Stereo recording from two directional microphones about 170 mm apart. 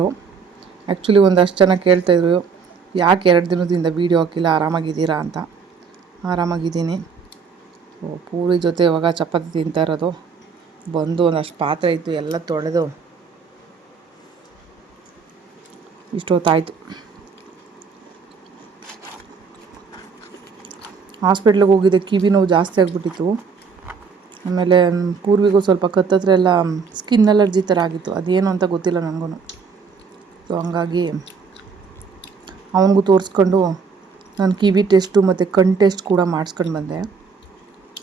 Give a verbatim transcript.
Actually ಒಂದಷ್ಟು ಜನ ಕೇಳ್ತಾಯಿದ್ರು ಯಾಕೆ ಎರಡು ದಿನದಿಂದ ವೀಡಿಯೋ ಹಾಕಿಲ್ಲ, ಆರಾಮಾಗಿದ್ದೀರಾ ಅಂತ. ಆರಾಮಾಗಿದ್ದೀನಿ. ಪೂರಿ ಜೊತೆ ಇವಾಗ ಚಪಾತಿ ತಿಂತಾ ಇರೋದು. ಬಂದು ಒಂದಷ್ಟು ಪಾತ್ರೆ ಇತ್ತು, ಎಲ್ಲ ತೊಳೆದು ಇಷ್ಟೊತ್ತಾಯಿತು. ಹಾಸ್ಪಿಟ್ಲಿಗೆ ಹೋಗಿದ್ದೆ, ಕಿವಿ ನೋವು ಜಾಸ್ತಿ ಆಗಿಬಿಟ್ಟಿತ್ತು. ಆಮೇಲೆ ಪೂರ್ವಿಗೂ ಸ್ವಲ್ಪ ಕತ್ತತ್ರ ಎಲ್ಲ ಸ್ಕಿನ್ ಅಲರ್ಜಿ ಥರ ಆಗಿತ್ತು, ಅದೇನು ಅಂತ ಗೊತ್ತಿಲ್ಲ ನನಗೂ. ಸೊ ಹಂಗಾಗಿ ಅವನಿಗೂ ತೋರಿಸ್ಕೊಂಡು ನಾನು ಕಿವಿ ಟೆಸ್ಟು ಮತ್ತು ಕಣ್ಣು ಟೆಸ್ಟ್ ಕೂಡ ಮಾಡಿಸ್ಕೊಂಡು ಬಂದೆ.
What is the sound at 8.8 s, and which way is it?
Speech, 30° right (ahead or behind).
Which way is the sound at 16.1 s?
30° right (ahead or behind).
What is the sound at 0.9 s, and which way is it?
Speech, 30° right (ahead or behind).